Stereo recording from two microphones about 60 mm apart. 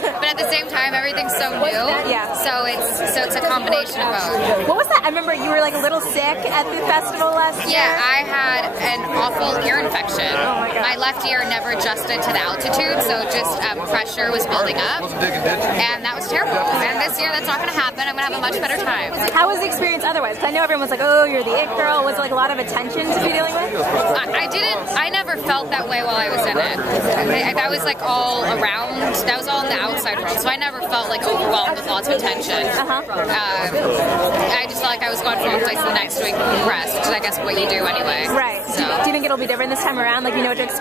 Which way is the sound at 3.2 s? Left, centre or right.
Centre.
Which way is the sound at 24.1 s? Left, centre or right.
Centre.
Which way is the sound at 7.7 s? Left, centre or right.
Centre.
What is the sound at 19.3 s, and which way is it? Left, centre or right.
A woman's voice, right.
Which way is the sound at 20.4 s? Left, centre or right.
Right.